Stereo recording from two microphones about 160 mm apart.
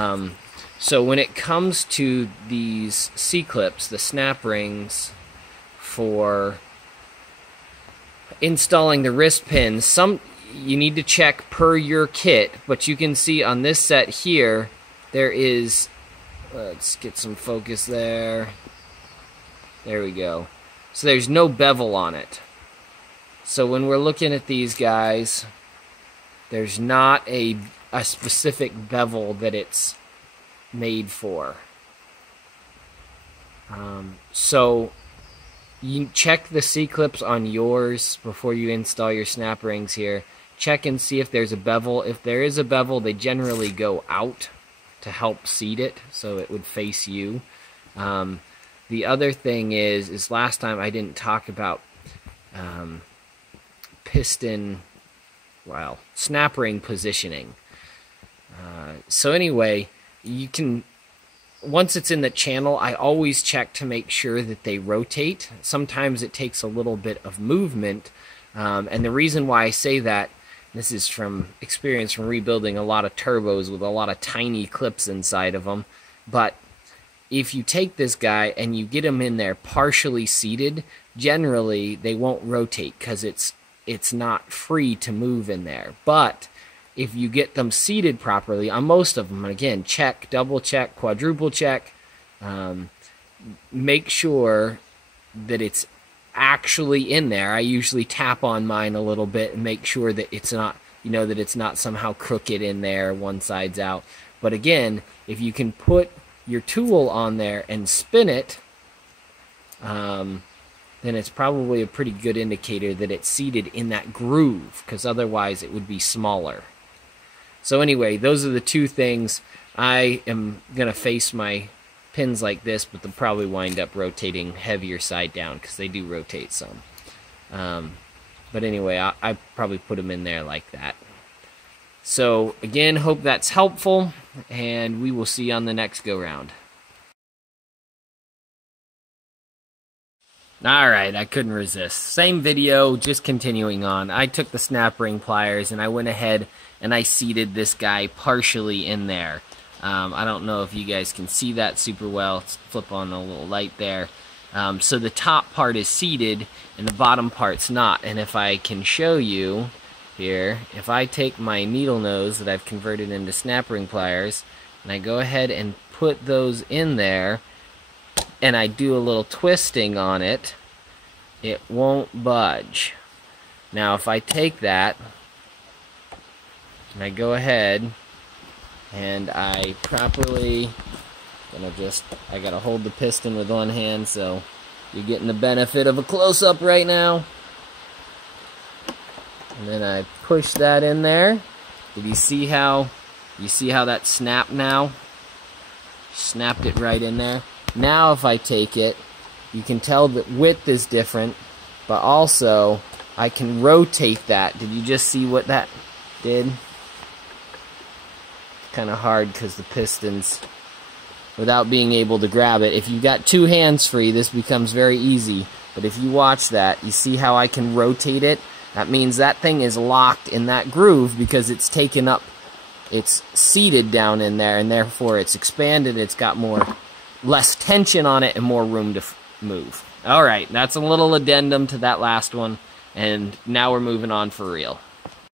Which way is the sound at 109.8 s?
5° left (ahead or behind).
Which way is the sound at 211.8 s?
25° right (ahead or behind).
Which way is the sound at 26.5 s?
Centre (ahead or behind).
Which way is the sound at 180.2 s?
40° right (ahead or behind).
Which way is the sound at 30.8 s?
Centre (ahead or behind).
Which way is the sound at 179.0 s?
20° right (ahead or behind).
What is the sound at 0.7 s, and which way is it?
Speech, centre (ahead or behind).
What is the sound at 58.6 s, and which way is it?
Speech, centre (ahead or behind).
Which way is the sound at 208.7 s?
20° right (ahead or behind).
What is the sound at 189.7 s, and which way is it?
Speech, 20° right (ahead or behind).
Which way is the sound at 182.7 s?
45° right (ahead or behind).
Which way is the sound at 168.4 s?
5° right (ahead or behind).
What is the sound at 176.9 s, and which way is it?
Speech, 5° right (ahead or behind).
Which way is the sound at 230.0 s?
10° right (ahead or behind).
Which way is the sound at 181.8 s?
35° right (ahead or behind).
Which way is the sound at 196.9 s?
25° right (ahead or behind).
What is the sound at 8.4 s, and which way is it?
Speech, centre (ahead or behind).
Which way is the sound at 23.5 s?
Centre (ahead or behind).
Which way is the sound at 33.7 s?
Centre (ahead or behind).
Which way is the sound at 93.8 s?
Centre (ahead or behind).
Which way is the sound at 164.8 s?
5° right (ahead or behind).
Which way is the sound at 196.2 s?
5° right (ahead or behind).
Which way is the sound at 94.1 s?
Centre (ahead or behind).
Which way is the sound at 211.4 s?
25° right (ahead or behind).